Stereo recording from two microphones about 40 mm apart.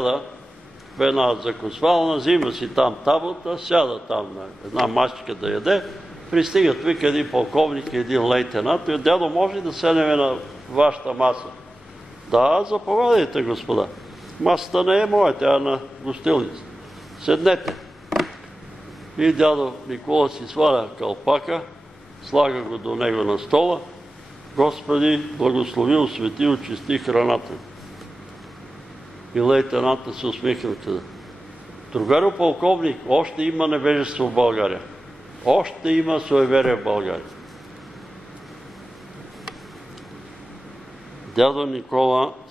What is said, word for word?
Една закусвална, взима си там таблата, сяда там на една мачка да яде, пристигат, вика един полковник и един лейтенант и дядо, може да седнем на вашата маса? Да, заповядайте, господа. Масата не е моя, тя е на гостилница. Седнете. И дядо Никола си сваля калпака, слага го до него на стола. Господи, благослови, освети, очисти храната. И лейтенанта се усмихна. Другаро полковник, още има невежество в България. Още има суеверие в България. Дядо Никола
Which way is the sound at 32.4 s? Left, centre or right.
Centre.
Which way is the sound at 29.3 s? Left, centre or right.
Centre.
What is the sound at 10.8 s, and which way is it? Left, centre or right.
A man's voice, right.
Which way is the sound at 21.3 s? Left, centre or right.
Centre.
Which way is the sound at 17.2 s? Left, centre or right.
Centre.